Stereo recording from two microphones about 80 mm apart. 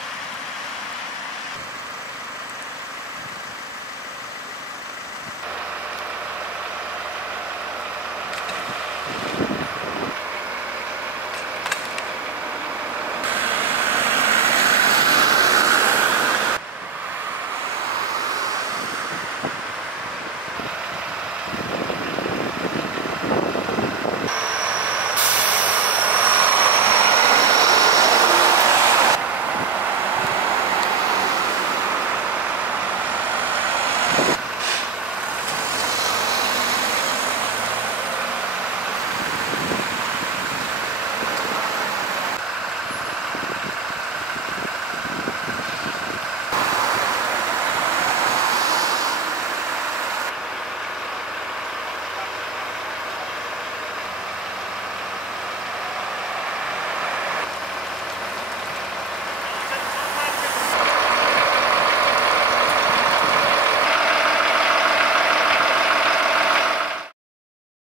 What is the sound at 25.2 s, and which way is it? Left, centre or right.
Train, centre.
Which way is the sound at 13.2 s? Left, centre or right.
Right.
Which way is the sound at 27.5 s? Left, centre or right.
Right.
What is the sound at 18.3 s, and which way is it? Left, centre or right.
Wind, right.